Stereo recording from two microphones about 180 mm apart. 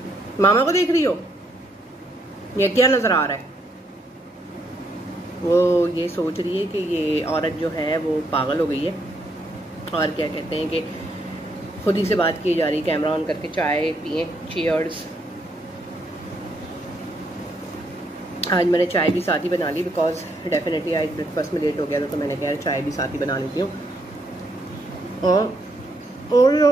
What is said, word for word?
मामा को देख रही हो? ये क्या नजर आ रहा है? वो ये सोच रही है कि ये औरत जो है वो पागल हो गई है और क्या कहते हैं कि खुद ही से बात की जा रही। कैमरा ऑन करके चाय पिए, चीयर्स। आज मैंने चाय भी साथ ही बना ली बिकॉज डेफिनेटली आज ब्रेकफास्ट में लेट हो गया था, तो मैंने कहा चाय भी साथ ही बना लेती हूँ। और और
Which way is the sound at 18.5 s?
15° left (ahead or behind).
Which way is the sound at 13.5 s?
5° left (ahead or behind).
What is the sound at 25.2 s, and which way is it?
Speech, 20° left (ahead or behind).